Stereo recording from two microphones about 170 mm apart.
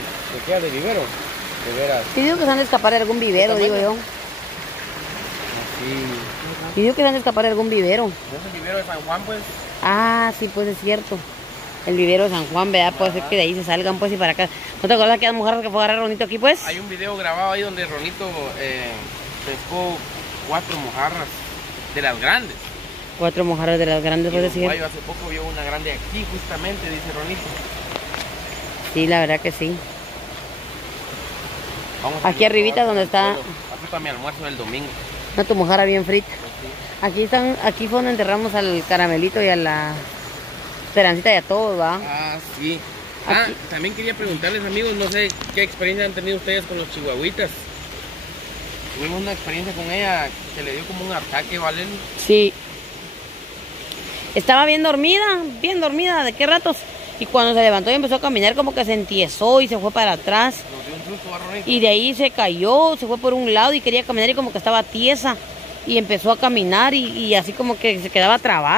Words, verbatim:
¿De qué? ¿De vivero? ¿De veras? Sí, digo que se han de escapar de algún vivero, digo yo. Así. Y digo que se han de escapar de algún vivero. ¿No es el vivero de San Juan, pues? Ah, sí, pues es cierto. El vivero de San Juan, ¿verdad? Puede ser que de ahí se salgan, pues, y para acá. ¿No te acuerdas que las mujeres que fue a agarrar a Ronito aquí, pues? Hay un video grabado ahí donde Ronito eh, pescó cuatro mojarras de las grandes. Cuatro mojarras de las grandes, puede decir. Hace poco vio una grande aquí, justamente, dice Ronito. Sí, la verdad que sí. Vamos aquí arribita donde está... Aquí para mi almuerzo del domingo. Una tu mojarra bien frita. Sí. Aquí están, aquí fue donde enterramos al Caramelito y a la Terancita y a todos, ¿va? Ah, sí. Ah, aquí. También quería preguntarles, amigos, no sé qué experiencia han tenido ustedes con los chihuahuitas. Tuvimos una experiencia con ella que le dio como un ataque, ¿vale? Sí. Estaba bien dormida, bien dormida, ¿de qué ratos? Y cuando se levantó y empezó a caminar, como que se entiesó y se fue para atrás. Nos dio un susto, ¿va? Y de ahí se cayó, se fue por un lado y quería caminar y como que estaba tiesa. Y empezó a caminar y, y así como que se quedaba trabada.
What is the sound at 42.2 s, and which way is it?
Speech, 60° right (ahead or behind).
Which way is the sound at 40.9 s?
15° left (ahead or behind).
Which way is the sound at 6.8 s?
15° left (ahead or behind).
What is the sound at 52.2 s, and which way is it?
Speech, 10° right (ahead or behind).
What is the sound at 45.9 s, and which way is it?
Speech, 85° right.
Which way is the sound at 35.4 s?
20° left (ahead or behind).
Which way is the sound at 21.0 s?
15° right (ahead or behind).